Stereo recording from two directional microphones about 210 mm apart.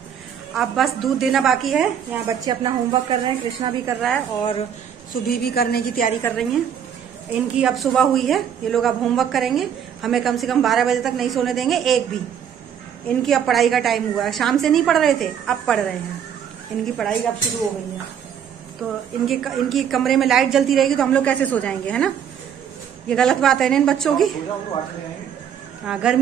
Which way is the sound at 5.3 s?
45° left (ahead or behind).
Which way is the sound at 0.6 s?
Centre (ahead or behind).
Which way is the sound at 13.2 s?
Centre (ahead or behind).